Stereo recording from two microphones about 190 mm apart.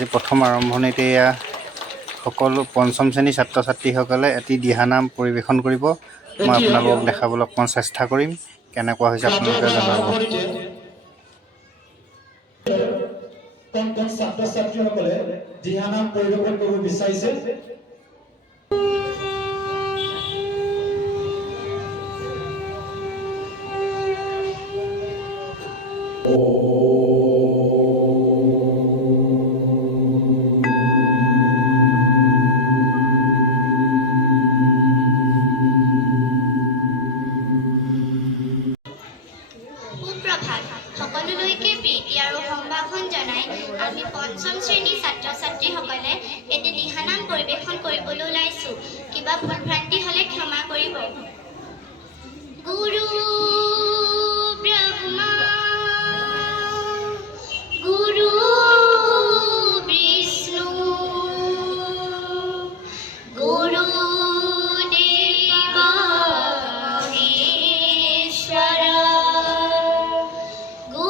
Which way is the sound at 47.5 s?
15° right (ahead or behind).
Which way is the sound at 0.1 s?
5° right (ahead or behind).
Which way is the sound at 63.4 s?
15° right (ahead or behind).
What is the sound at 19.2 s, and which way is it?
Train, 5° right (ahead or behind).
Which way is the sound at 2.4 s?
5° right (ahead or behind).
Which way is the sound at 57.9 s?
15° right (ahead or behind).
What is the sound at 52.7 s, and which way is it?
Child singing, 15° right (ahead or behind).